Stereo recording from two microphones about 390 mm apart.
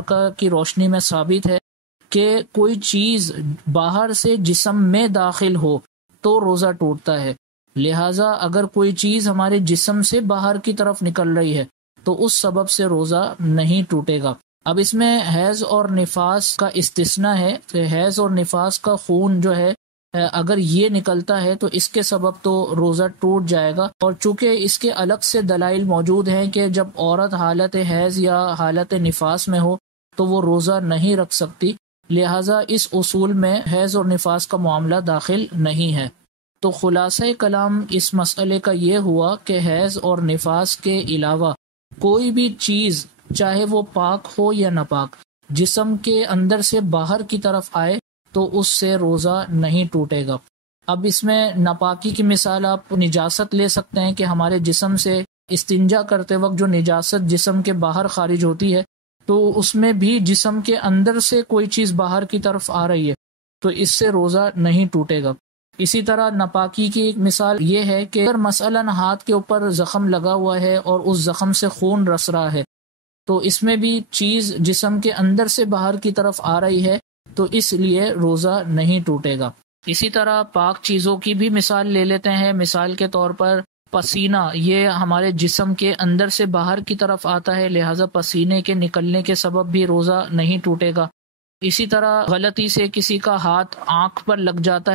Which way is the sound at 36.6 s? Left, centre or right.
Right.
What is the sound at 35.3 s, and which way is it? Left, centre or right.
Speech, centre.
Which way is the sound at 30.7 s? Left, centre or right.
Centre.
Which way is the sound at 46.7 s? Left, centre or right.
Right.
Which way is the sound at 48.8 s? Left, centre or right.
Centre.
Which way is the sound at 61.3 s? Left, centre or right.
Right.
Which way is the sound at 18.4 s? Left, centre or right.
Right.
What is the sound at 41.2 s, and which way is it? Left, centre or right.
Speech, right.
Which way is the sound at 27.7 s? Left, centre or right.
Right.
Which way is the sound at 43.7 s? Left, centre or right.
Right.